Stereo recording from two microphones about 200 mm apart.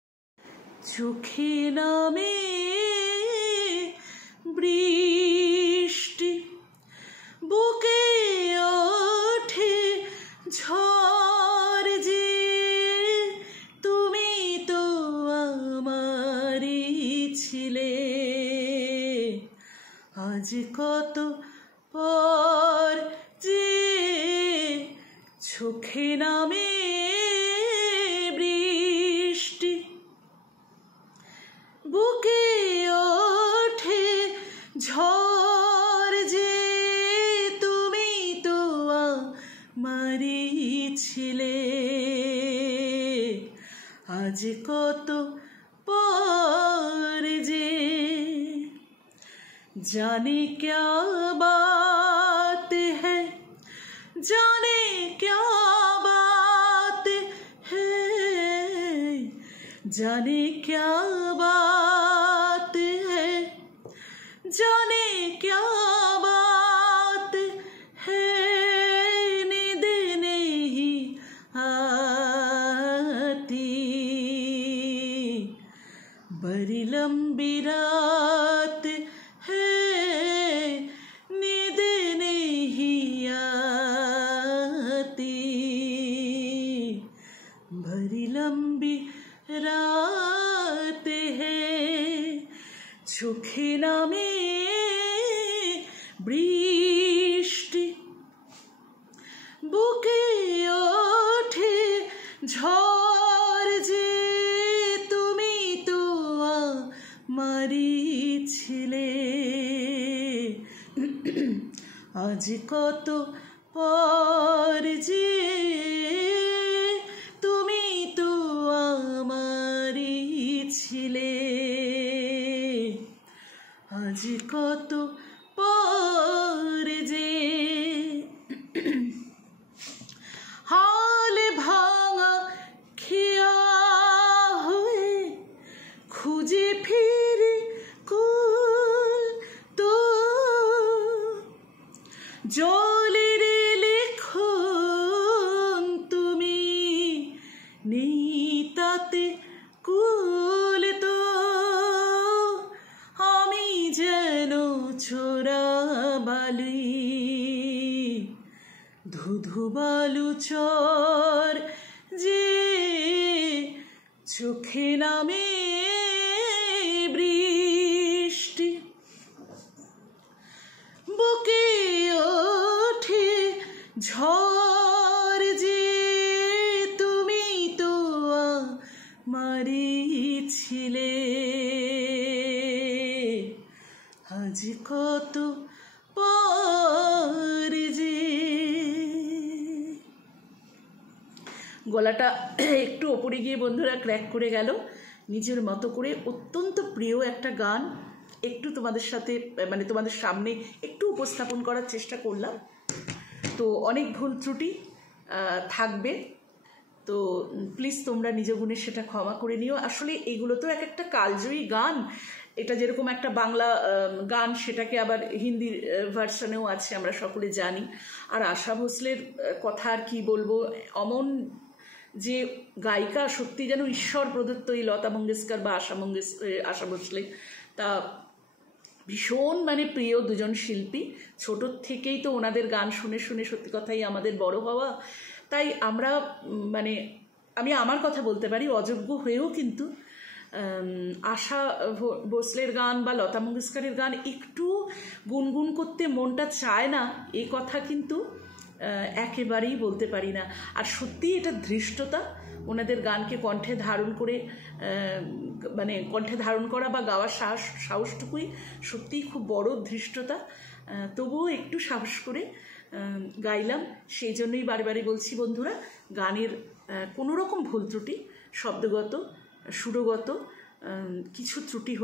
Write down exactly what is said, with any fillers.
চোখে নামে বৃষ্টি, বুকে ওঠে ঝড় যে, তুমি তো আমারই ছিলে। আজ কত পর যে চোখে নামে বৃষ্টি, বুকে ওঠে ঝড় যে, তুমি তো আমারই ছিলে। আজ কত পর যে जाने क्या बात है, जाने क्या बात है, जाने क्या बात है, जाने क्या बात है, नींद नहीं आती। बड़ी लंबी रात है, नींद नहीं आती। बड़ी लंबी रात है, चोखे नामे বৃষ্টি, বুকে ওঠে ঝড় যে, তুমি তো আমারই ছিলে। আজ কত পর যে, তুমি তো আমারই ছিলে। আজ কত পর যে হাল ভাঙা খেয়া হয়ে খুঁজে ফিরে কুল তো, জলের লেখন তুমি নেই তাতে কুল তো, আমি যেন ছোড়া বালি, ধুধু বালু চর যে, চোখে নামে বৃষ্টি, বুকে ওঠে ঝড় যে, তুমি তো আমারই ছিলে। আজ কত পর যে, গলাটা একটু ওপরে গিয়ে বন্ধুরা ক্র্যাক করে গেল। নিজের মতো করে অত্যন্ত প্রিয় একটা গান একটু তোমাদের সাথে মানে তোমাদের সামনে একটু উপস্থাপন করার চেষ্টা করলাম। তো অনেক ভুল ত্রুটি থাকবে, তো প্লিজ তোমরা নিজ গুণে সেটা ক্ষমা করে নিও। আসলে এগুলো তো এক একটা কালজয়ী গান, এটা যেরকম একটা বাংলা গান সেটাকে আবার হিন্দি ভার্সনেও আছে আমরা সকলে জানি। আর আশা ভোসলের কথা আর কি বলবো, অমন যে গায়িকা, সত্যি যেন ঈশ্বর প্রদত্ত এই লতা মঙ্গেশকর বা আশা মঙ্গেশকর আশা ভোসলে, তা ভীষণ মানে প্রিয় দুজন শিল্পী। ছোটোর থেকেই তো ওনাদের গান শুনে শুনে সত্যি কথাই আমাদের বড় হওয়া, তাই আমরা মানে আমি আমার কথা বলতে পারি, অযোগ্য হয়েও কিন্তু আশা ভোসলের গান বা লতা মঙ্গেশকরের গান একটু গুনগুন করতে মনটা চায় না, এই কথা কিন্তু একেবারেই বলতে পারি না। আর সত্যি এটা ধৃষ্টতা, ওনাদের গানকে কণ্ঠে ধারণ করে মানে কণ্ঠে ধারণ করা বা গাওয়ার সাহস সাহসটুকুই সত্যিই খুব বড় ধৃষ্টতা। তবুও একটু সাহস করে গাইলাম, সেই জন্যই বারে বারে বলছি বন্ধুরা, গানের কোনো রকম ভুল ত্রুটি, শব্দগত সুরগত কিছু ত্রুটি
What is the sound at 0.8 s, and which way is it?
Female singing, 10° left (ahead or behind).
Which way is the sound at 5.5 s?
10° left (ahead or behind).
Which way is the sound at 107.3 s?
10° left (ahead or behind).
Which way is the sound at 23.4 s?
10° left (ahead or behind).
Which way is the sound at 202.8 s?
55° left (ahead or behind).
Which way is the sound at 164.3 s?
15° left (ahead or behind).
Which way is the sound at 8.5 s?
10° left (ahead or behind).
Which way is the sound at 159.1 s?
15° left (ahead or behind).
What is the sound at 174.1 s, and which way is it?
Female singing, 10° left (ahead or behind).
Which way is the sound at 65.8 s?
70° right (ahead or behind).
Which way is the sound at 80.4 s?
5° left (ahead or behind).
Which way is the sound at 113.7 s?
10° left (ahead or behind).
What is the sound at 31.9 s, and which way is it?
Female singing, 10° left (ahead or behind).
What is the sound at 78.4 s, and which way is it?
Music, 65° right (ahead or behind).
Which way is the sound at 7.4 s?
5° left (ahead or behind).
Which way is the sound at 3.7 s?
10° left (ahead or behind).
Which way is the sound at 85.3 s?
50° left (ahead or behind).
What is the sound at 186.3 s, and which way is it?
Music, 5° left (ahead or behind).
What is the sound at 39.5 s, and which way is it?
Music, 10° left (ahead or behind).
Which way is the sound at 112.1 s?
15° left (ahead or behind).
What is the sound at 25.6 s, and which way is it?
Female singing, 10° left (ahead or behind).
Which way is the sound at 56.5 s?
5° left (ahead or behind).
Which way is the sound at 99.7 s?
10° left (ahead or behind).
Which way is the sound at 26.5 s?
10° left (ahead or behind).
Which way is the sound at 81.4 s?
10° left (ahead or behind).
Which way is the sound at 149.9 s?
10° left (ahead or behind).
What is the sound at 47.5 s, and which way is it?
Music, 10° left (ahead or behind).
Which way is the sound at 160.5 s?
10° left (ahead or behind).